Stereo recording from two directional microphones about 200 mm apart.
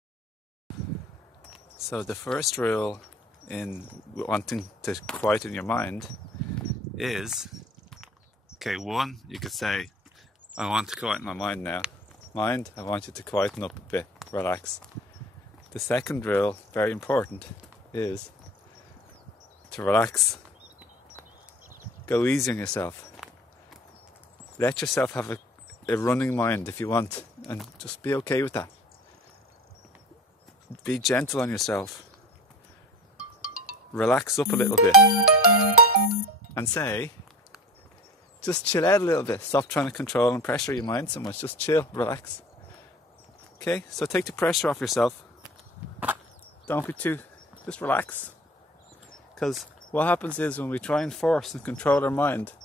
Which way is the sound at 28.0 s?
15° left (ahead or behind).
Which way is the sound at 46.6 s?
10° left (ahead or behind).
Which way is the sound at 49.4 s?
Centre (ahead or behind).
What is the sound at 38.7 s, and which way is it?
Speech, 15° left (ahead or behind).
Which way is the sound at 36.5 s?
15° left (ahead or behind).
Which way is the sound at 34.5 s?
10° left (ahead or behind).